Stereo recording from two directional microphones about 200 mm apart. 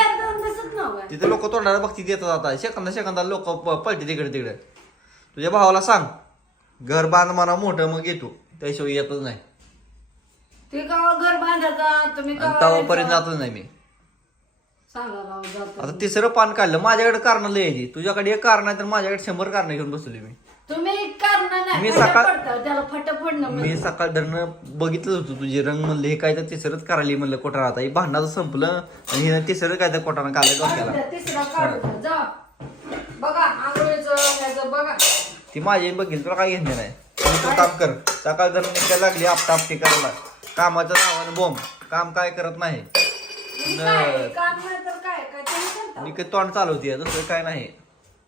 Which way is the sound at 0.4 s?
Centre (ahead or behind).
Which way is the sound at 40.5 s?
5° left (ahead or behind).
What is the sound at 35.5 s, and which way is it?
Speech, 5° left (ahead or behind).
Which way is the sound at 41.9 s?
5° left (ahead or behind).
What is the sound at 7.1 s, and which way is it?
A man's voice, 15° left (ahead or behind).